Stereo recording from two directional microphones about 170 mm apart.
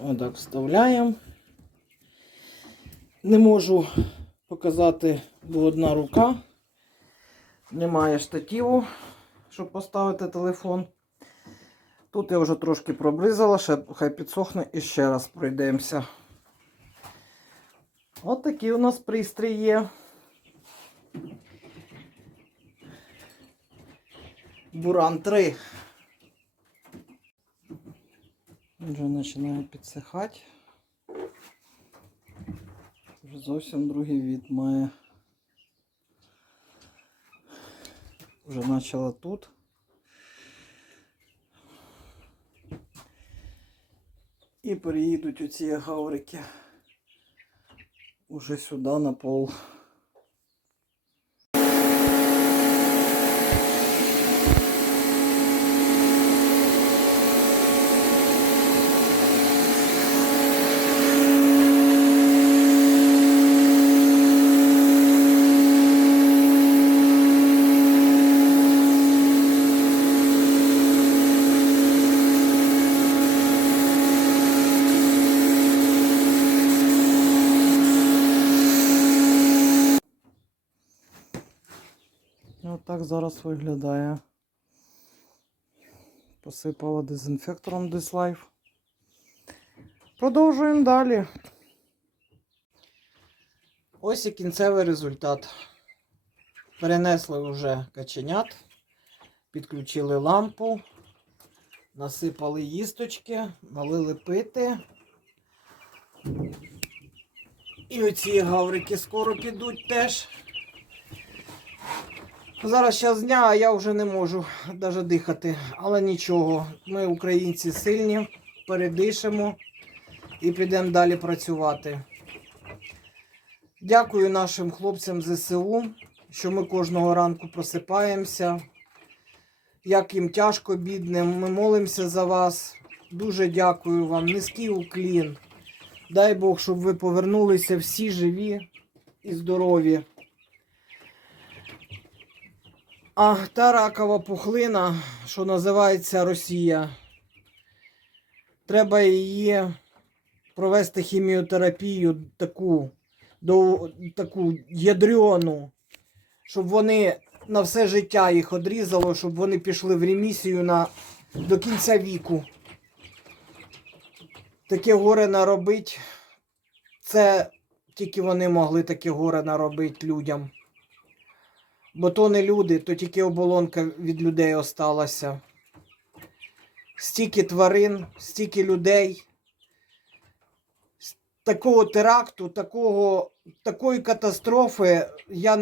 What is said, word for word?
Отак вставляємо. Не можу показати, бо одна рука. Немає штативу, щоб поставити телефон. Тут я вже трошки пробризала, ще хай підсохне і ще раз пройдемося. От такий у нас пристрій є. Буран три. Вже починає підсихати. Вже зовсім другий від має. Вже почала тут. І переїдуть оці гаврики уже сюди на пол. Так зараз виглядає. Посипала дезінфектором Дислайф. Продовжуємо далі. Ось і кінцевий результат. Перенесли вже каченят, підключили лампу, насипали їсточки, налили пити. І оці гаврики скоро підуть теж. Зараз час дня, а я вже не можу навіть дихати. Але нічого, ми українці сильні, передишимо і підемо далі працювати. Дякую нашим хлопцям зе ес у, що ми кожного ранку просипаємося. Як їм тяжко, бідним, ми молимося за вас. Дуже дякую вам, низький уклін. Дай Бог, щоб ви повернулися всі живі і здорові. А та ракова пухлина, що називається Росія, треба її провести хіміотерапію таку, до, таку ядрёну, щоб вони на все життя їх одрізало, щоб вони пішли в ремісію на, до кінця віку. Таке горе наробити, це тільки вони могли таке горе наробити людям. Бо то не люди, то тільки оболонка від людей осталася. Стільки тварин, стільки людей. Такого теракту, такого, такої катастрофи я не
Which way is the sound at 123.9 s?
20° right (ahead or behind).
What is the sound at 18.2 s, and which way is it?
Speech, 10° left (ahead or behind).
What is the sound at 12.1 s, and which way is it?
Speech, 15° left (ahead or behind).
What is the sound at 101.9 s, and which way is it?
Speech, 30° right (ahead or behind).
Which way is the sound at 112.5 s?
25° right (ahead or behind).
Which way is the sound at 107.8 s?
30° right (ahead or behind).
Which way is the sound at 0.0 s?
30° left (ahead or behind).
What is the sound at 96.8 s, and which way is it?
Speech, 20° right (ahead or behind).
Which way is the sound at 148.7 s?
20° right (ahead or behind).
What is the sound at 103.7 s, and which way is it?
Speech, 60° right (ahead or behind).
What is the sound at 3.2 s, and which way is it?
Speech, 30° left (ahead or behind).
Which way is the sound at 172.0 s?
15° right (ahead or behind).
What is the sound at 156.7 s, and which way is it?
Speech, 25° right (ahead or behind).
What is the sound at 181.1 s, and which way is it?
Speech, 15° right (ahead or behind).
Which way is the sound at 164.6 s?
15° right (ahead or behind).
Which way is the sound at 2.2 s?
25° left (ahead or behind).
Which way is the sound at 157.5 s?
15° right (ahead or behind).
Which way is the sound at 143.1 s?
20° right (ahead or behind).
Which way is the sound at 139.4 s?
35° right (ahead or behind).